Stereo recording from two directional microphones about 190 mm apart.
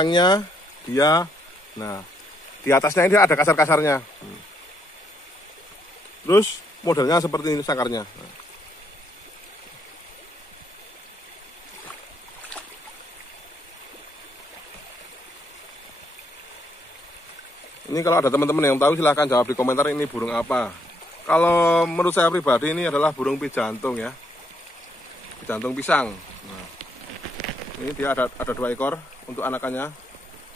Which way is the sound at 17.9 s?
15° left (ahead or behind).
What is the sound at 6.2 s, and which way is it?
A man's voice, 15° left (ahead or behind).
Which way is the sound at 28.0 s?
10° left (ahead or behind).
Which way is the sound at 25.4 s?
10° left (ahead or behind).